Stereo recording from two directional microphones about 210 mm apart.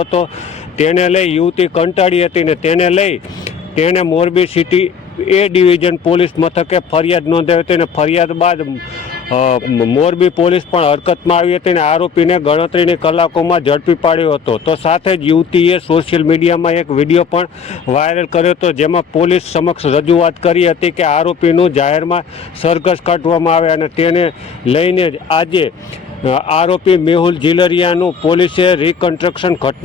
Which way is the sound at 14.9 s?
25° left (ahead or behind).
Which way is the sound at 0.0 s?
30° left (ahead or behind).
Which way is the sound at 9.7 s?
15° left (ahead or behind).